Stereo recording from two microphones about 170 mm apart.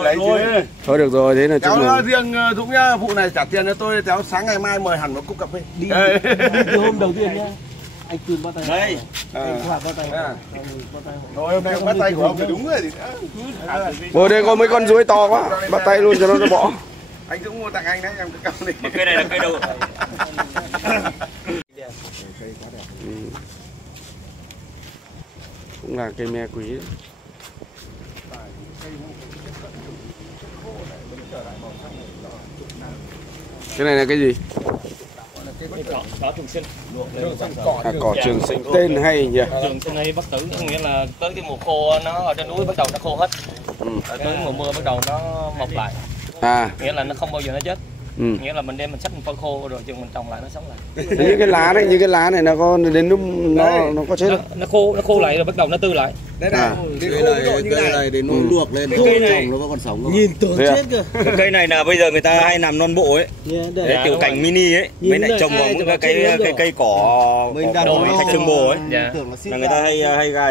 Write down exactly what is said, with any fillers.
Rồi. Thôi được rồi, thế là chúc mừng. Riêng Dũng nhá, vụ này trả tiền cho tôi, cháu sáng ngày mai mời hẳn một cốc cà phê. Đi. Đi hôm đầu tiên nhá. Anh Tùn bắt tay. Đây. Anh Hoạt bắt tay. Rồi hôm nay bắt tay của ông thì đúng rồi thì nữa. Rồi đây có mấy con ruồi to quá, bắt tay luôn cho nó nó bỏ. Anh Dũng mua tặng anh đấy, em cứ cầm đi. Cây này là cây đầu. Cây quá đẹp. Ừ. Cũng là cây me quý. Cái này là cái gì? À, cỏ trường sinh, tên hay nhỉ? Trường sinh hay Bắc Tử, nghĩa là tới cái mùa khô nó ở trên núi bắt đầu nó khô hết. Ừ. Tới mùa mưa bắt đầu nó mọc lại. À. Nghĩa là nó không bao giờ nó chết. Ừ. Nghĩa là mình đem mình xách mình phân khô rồi chừng mình trồng lại nó sống lại. Những cái lá đấy, những cái lá này nó có đến lúc nó nó có chết nó, nó khô nó khô lại rồi bắt đầu nó tươi lại. Đây này, à. Cây này, cây này đến nó ừ. luộc lên, cây này nó còn sống rồi. Nhìn tưởng chết cơ. Cái cây này là bây giờ người ta hay làm non bộ ấy, đấy, tiểu cảnh mini ấy, mấy lại trồng vào những cái cây cây cây cỏ mình cỏ thạch xương bồ ấy, là người ta hay hay gai.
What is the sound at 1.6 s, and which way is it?
A man's voice, 15° left (ahead or behind).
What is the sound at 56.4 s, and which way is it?
Speech, 65° left (ahead or behind).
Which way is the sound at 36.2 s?
55° right (ahead or behind).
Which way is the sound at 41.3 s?
Centre (ahead or behind).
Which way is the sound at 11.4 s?
15° left (ahead or behind).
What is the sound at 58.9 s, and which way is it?
Speech, 45° left (ahead or behind).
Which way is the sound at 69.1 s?
50° left (ahead or behind).